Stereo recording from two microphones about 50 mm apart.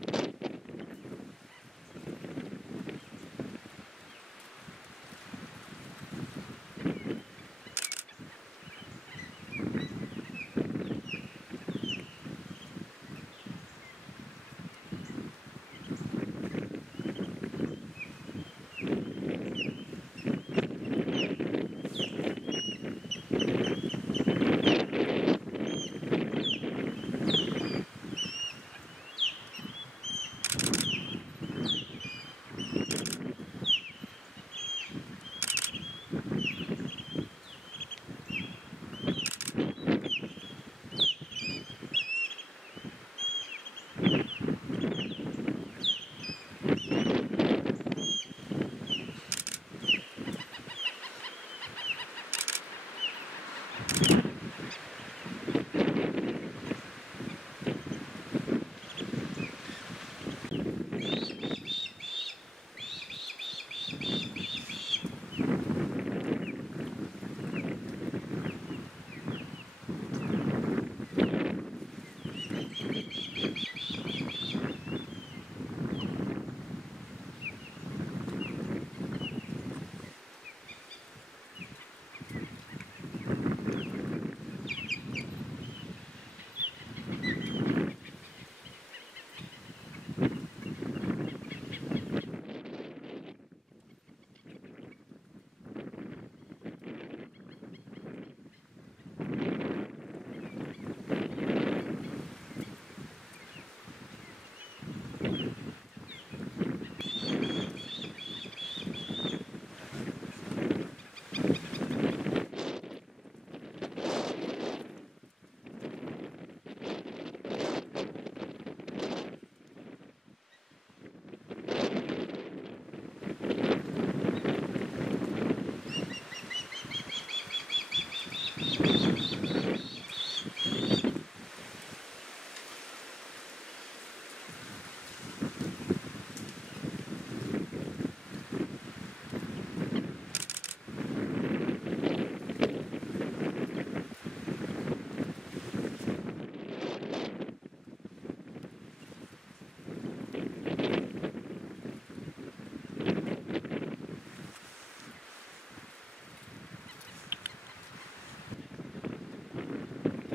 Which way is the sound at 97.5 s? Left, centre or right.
Right.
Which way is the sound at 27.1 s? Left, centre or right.
Centre.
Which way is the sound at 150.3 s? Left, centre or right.
Centre.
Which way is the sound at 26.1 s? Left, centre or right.
Centre.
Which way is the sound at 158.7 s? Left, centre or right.
Centre.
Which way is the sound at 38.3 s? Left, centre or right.
Centre.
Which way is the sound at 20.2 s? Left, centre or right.
Centre.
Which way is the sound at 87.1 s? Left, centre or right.
Right.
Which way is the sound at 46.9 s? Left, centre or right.
Centre.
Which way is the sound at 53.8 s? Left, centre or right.
Right.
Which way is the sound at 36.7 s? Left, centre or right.
Right.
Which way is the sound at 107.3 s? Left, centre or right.
Centre.